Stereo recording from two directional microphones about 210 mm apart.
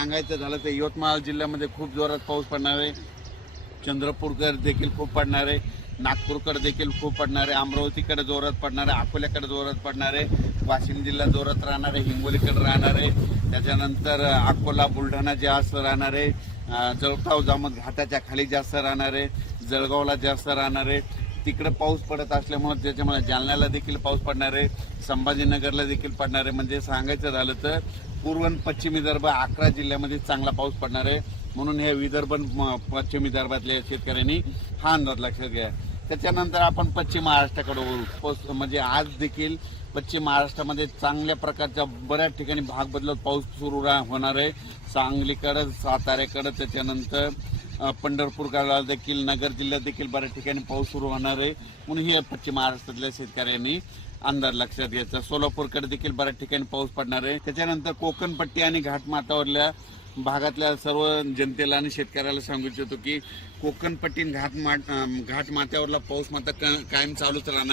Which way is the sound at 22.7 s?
20° left (ahead or behind).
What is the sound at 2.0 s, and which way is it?
Speech, 20° left (ahead or behind).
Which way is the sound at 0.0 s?
30° right (ahead or behind).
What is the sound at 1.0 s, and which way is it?
Speech, centre (ahead or behind).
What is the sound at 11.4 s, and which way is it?
Speech, 20° left (ahead or behind).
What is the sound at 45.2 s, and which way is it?
A man's voice, 25° left (ahead or behind).